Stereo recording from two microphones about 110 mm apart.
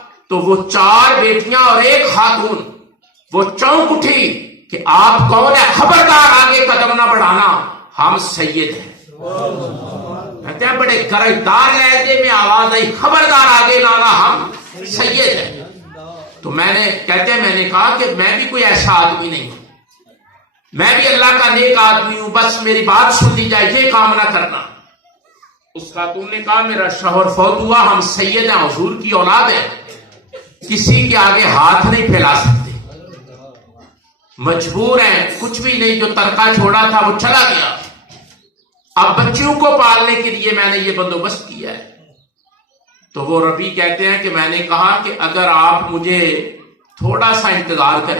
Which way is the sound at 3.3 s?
25° right (ahead or behind).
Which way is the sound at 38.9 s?
30° right (ahead or behind).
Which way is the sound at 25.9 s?
30° right (ahead or behind).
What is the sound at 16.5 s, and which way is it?
A man's voice, 30° right (ahead or behind).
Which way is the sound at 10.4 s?
30° right (ahead or behind).